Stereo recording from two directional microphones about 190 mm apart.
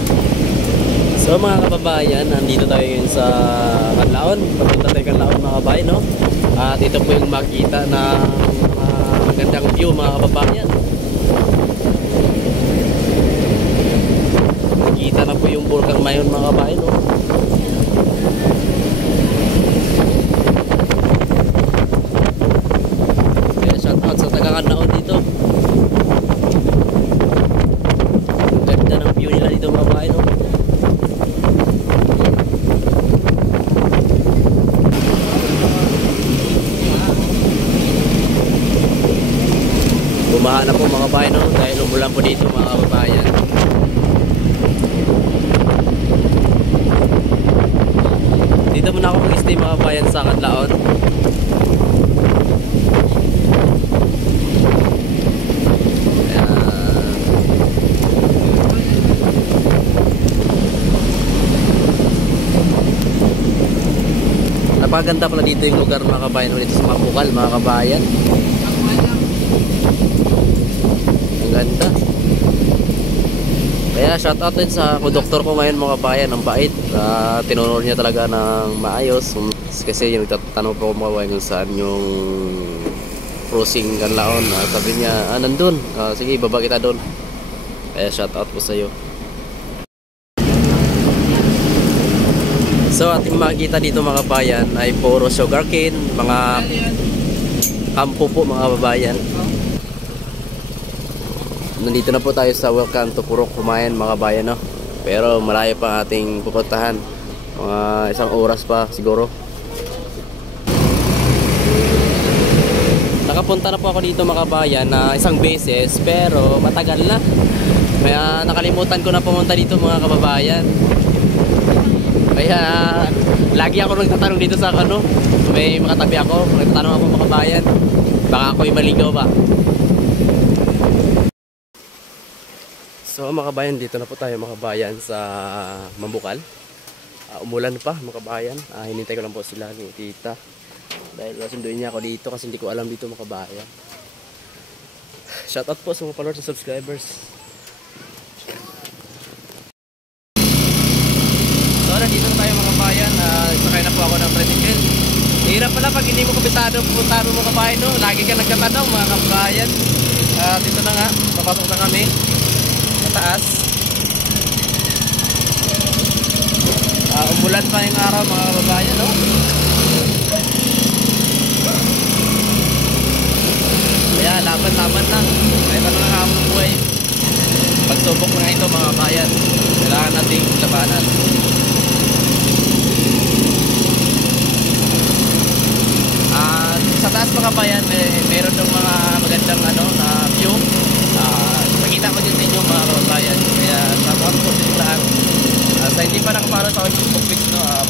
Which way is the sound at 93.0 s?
5° left (ahead or behind).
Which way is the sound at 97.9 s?
Centre (ahead or behind).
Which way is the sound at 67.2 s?
10° right (ahead or behind).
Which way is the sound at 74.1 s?
5° right (ahead or behind).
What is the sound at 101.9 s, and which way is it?
Speech, 20° left (ahead or behind).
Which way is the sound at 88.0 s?
10° right (ahead or behind).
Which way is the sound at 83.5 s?
15° right (ahead or behind).